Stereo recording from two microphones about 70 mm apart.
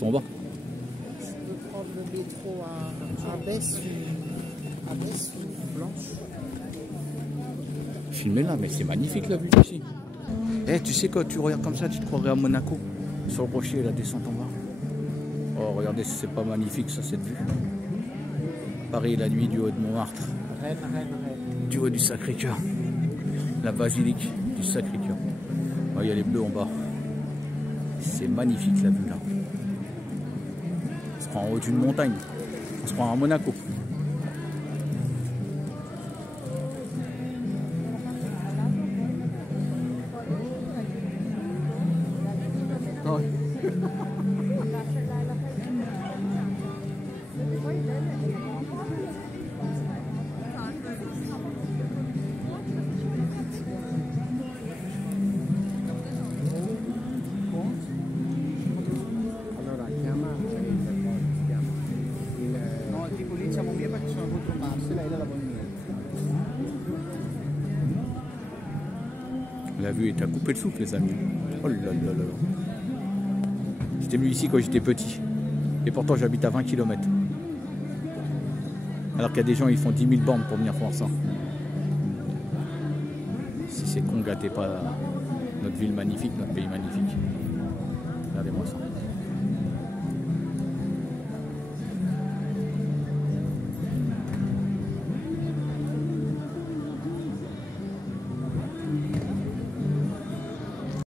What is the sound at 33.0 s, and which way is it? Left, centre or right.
Speech, centre.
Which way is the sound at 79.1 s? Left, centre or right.
Centre.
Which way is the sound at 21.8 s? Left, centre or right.
Centre.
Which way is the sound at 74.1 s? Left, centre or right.
Centre.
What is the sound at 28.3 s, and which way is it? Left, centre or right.
A man's voice, centre.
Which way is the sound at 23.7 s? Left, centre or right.
Centre.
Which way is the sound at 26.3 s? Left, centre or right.
Centre.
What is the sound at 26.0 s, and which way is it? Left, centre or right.
Speech, right.